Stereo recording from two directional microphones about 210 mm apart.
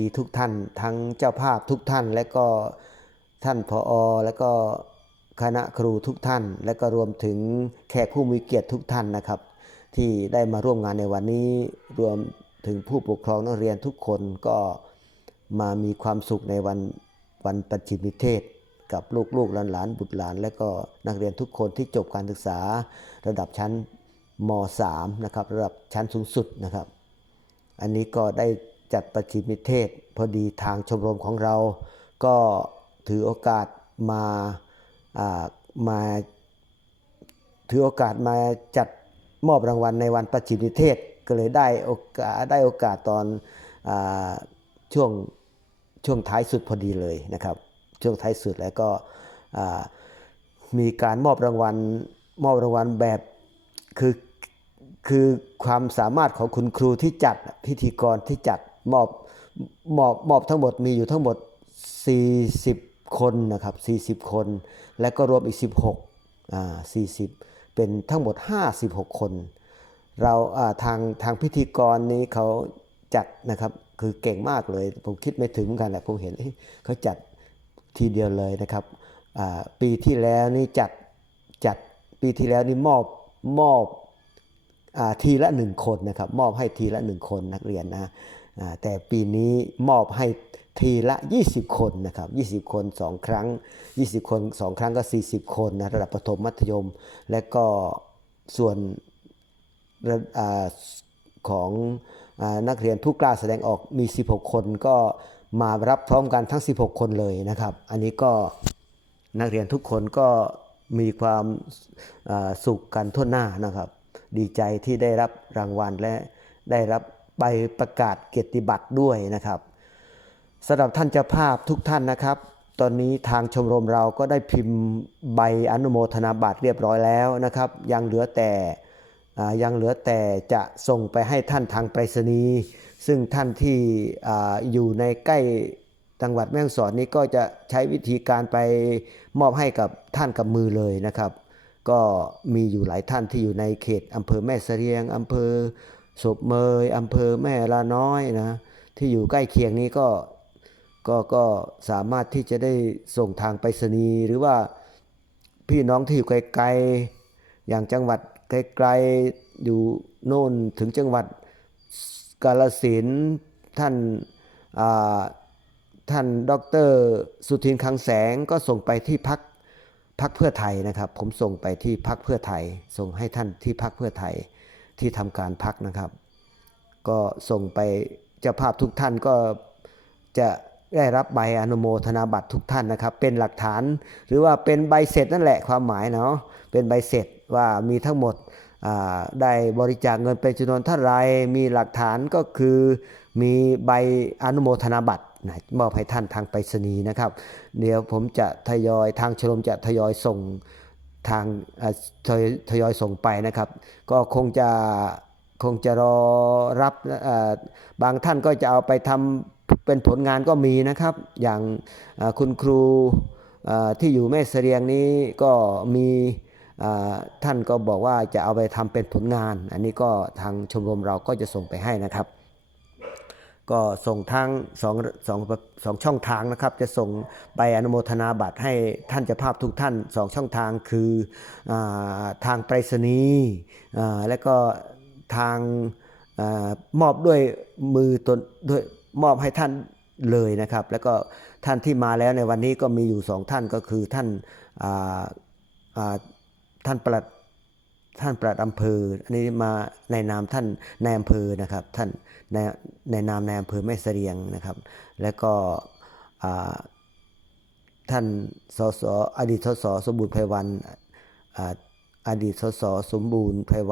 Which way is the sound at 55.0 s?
15° right (ahead or behind).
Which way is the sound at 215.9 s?
15° right (ahead or behind).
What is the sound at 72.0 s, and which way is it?
Speech, 15° right (ahead or behind).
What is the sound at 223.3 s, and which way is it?
Speech, 10° right (ahead or behind).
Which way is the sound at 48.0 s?
15° right (ahead or behind).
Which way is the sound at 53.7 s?
15° right (ahead or behind).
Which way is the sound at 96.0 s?
20° right (ahead or behind).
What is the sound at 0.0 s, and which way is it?
Speech, 10° right (ahead or behind).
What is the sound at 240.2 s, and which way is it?
Speech, 15° right (ahead or behind).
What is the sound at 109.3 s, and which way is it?
Speech, 5° right (ahead or behind).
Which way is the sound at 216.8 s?
15° right (ahead or behind).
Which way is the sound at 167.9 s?
15° right (ahead or behind).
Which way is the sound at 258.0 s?
15° right (ahead or behind).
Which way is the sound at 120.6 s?
15° right (ahead or behind).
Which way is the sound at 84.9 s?
15° right (ahead or behind).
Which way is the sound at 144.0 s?
20° right (ahead or behind).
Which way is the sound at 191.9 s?
15° right (ahead or behind).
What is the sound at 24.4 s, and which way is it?
A man's voice, 15° right (ahead or behind).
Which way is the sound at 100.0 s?
15° right (ahead or behind).